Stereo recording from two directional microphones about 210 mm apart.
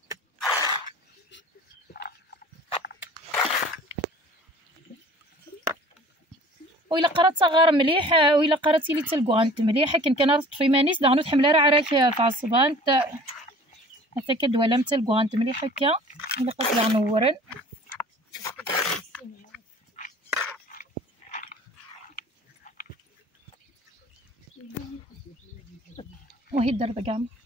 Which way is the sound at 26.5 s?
30° right (ahead or behind).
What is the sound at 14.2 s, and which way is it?
Speech, 25° right (ahead or behind).